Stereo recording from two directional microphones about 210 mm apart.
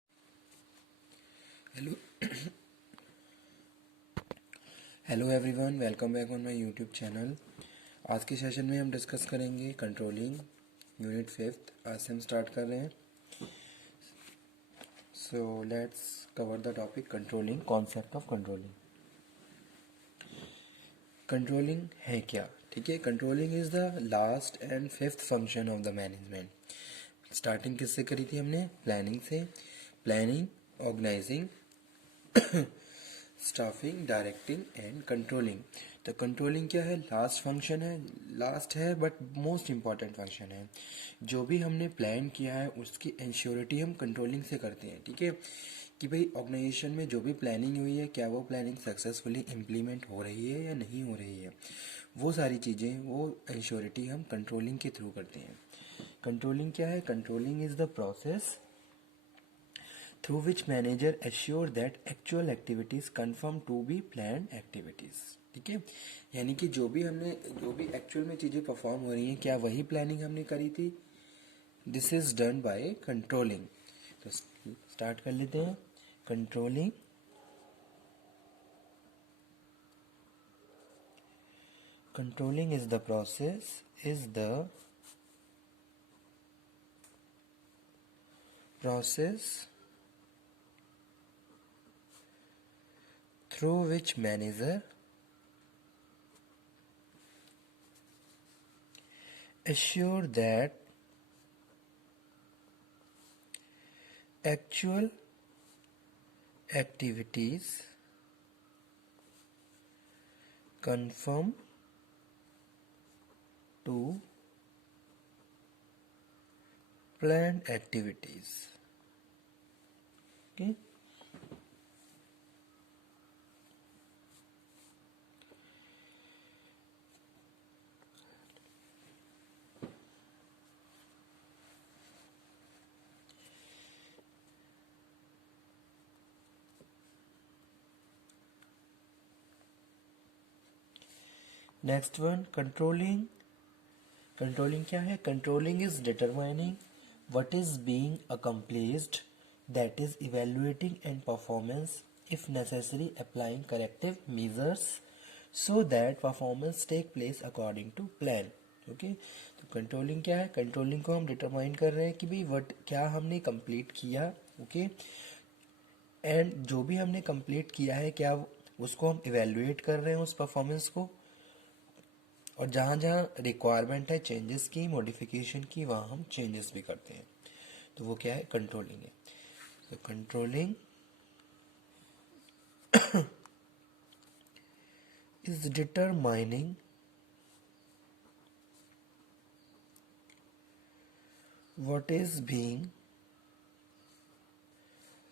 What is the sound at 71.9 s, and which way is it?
Speech, 45° left (ahead or behind).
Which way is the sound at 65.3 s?
40° left (ahead or behind).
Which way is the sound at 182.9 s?
40° left (ahead or behind).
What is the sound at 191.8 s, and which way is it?
Speech, 40° left (ahead or behind).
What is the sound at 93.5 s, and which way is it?
Speech, 45° left (ahead or behind).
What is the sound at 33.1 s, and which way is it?
Speech, 45° left (ahead or behind).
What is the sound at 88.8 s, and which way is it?
Speech, 40° left (ahead or behind).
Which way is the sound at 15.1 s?
45° left (ahead or behind).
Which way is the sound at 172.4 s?
40° left (ahead or behind).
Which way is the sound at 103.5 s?
45° left (ahead or behind).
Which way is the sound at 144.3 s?
30° left (ahead or behind).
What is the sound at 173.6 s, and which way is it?
Speech, 40° left (ahead or behind).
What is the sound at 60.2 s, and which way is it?
Speech, 35° left (ahead or behind).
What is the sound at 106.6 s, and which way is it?
Speech, 45° left (ahead or behind).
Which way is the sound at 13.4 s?
30° left (ahead or behind).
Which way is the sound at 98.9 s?
40° left (ahead or behind).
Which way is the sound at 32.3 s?
50° left (ahead or behind).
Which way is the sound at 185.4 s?
40° left (ahead or behind).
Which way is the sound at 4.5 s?
40° left (ahead or behind).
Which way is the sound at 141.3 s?
35° left (ahead or behind).